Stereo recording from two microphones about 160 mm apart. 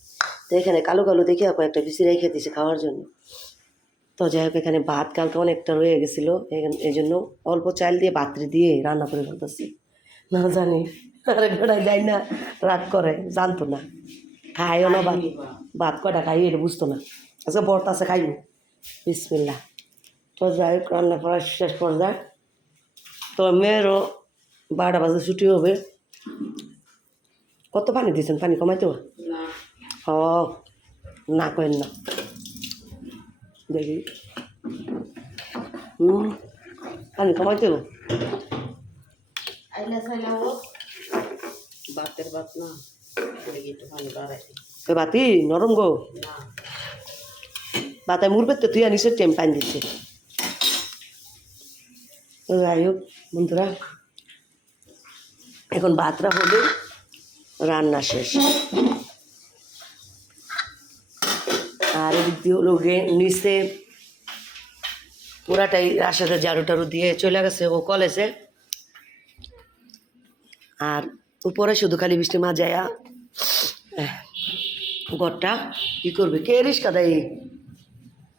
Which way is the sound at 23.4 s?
Centre (ahead or behind).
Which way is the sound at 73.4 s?
15° left (ahead or behind).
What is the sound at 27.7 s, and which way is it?
Speech, 15° right (ahead or behind).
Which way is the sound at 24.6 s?
10° right (ahead or behind).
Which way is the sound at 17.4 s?
20° right (ahead or behind).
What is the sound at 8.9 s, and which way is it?
A woman's voice, 20° right (ahead or behind).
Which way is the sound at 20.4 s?
30° right (ahead or behind).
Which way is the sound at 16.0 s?
30° right (ahead or behind).